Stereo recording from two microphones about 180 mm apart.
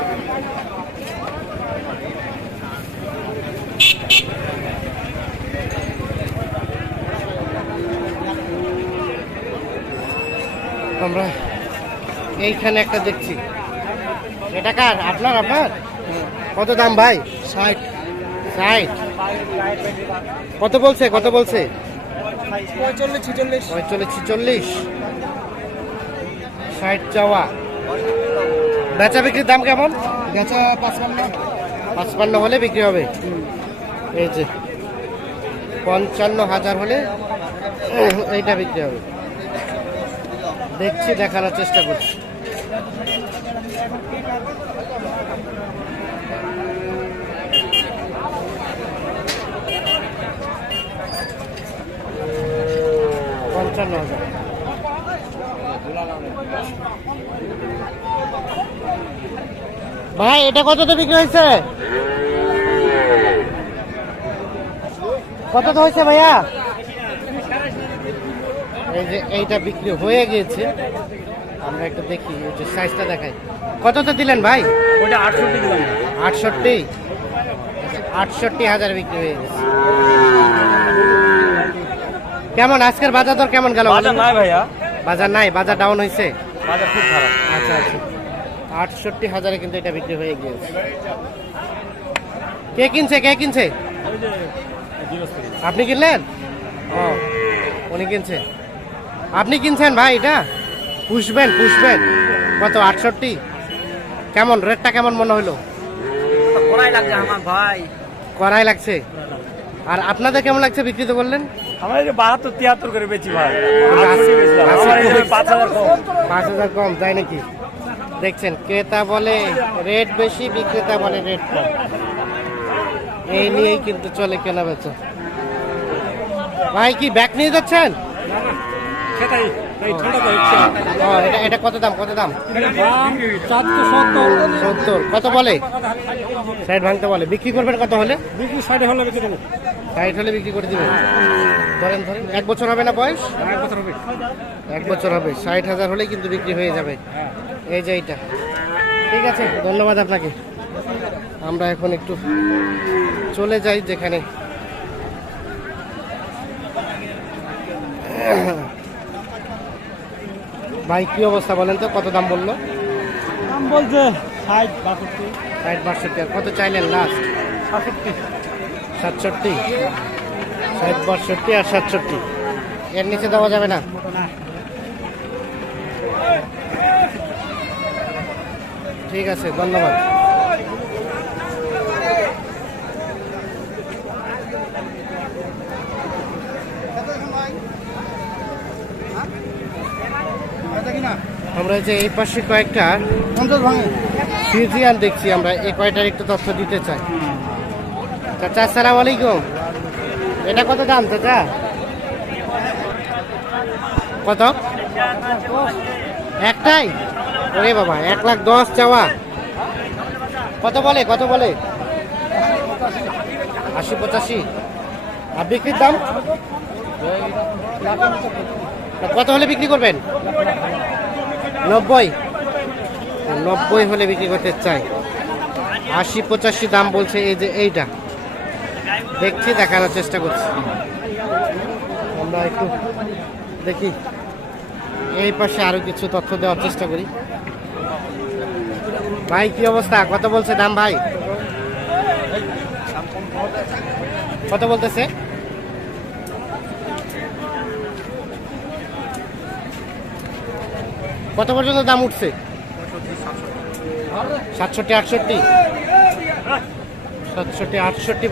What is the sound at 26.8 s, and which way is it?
Speech, centre (ahead or behind).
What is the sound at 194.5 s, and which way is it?
Speech, 5° left (ahead or behind).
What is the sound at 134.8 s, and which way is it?
Speech, centre (ahead or behind).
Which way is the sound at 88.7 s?
10° right (ahead or behind).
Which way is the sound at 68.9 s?
Centre (ahead or behind).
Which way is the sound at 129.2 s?
50° right (ahead or behind).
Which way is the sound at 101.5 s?
50° left (ahead or behind).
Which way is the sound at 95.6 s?
Centre (ahead or behind).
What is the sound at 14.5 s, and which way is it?
Speech, 5° right (ahead or behind).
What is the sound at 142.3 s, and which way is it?
Speech, centre (ahead or behind).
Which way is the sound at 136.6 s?
5° right (ahead or behind).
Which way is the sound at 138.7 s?
45° right (ahead or behind).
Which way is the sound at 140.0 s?
Centre (ahead or behind).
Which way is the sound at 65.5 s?
15° left (ahead or behind).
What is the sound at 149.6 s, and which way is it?
Speech, 40° right (ahead or behind).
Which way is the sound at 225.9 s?
5° left (ahead or behind).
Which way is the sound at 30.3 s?
60° right (ahead or behind).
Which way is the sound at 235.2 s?
10° right (ahead or behind).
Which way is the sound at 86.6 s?
50° left (ahead or behind).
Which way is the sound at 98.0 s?
Centre (ahead or behind).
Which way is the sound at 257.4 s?
Centre (ahead or behind).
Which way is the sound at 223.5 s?
10° left (ahead or behind).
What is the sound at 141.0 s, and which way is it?
Cattle, 35° left (ahead or behind).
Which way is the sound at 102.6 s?
Centre (ahead or behind).